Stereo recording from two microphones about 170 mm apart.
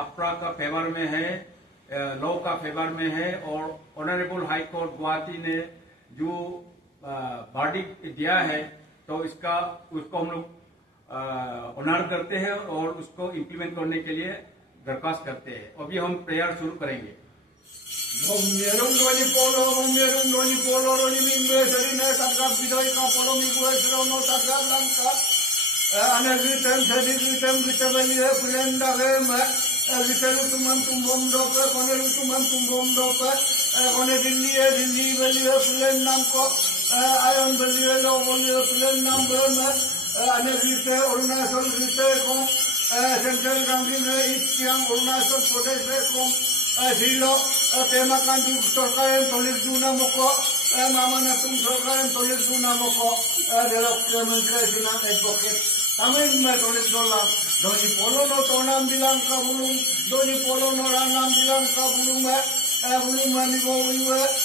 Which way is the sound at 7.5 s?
15° left (ahead or behind).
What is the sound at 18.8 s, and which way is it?
Music, centre (ahead or behind).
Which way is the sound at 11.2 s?
15° left (ahead or behind).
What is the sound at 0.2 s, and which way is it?
A man's voice, 20° left (ahead or behind).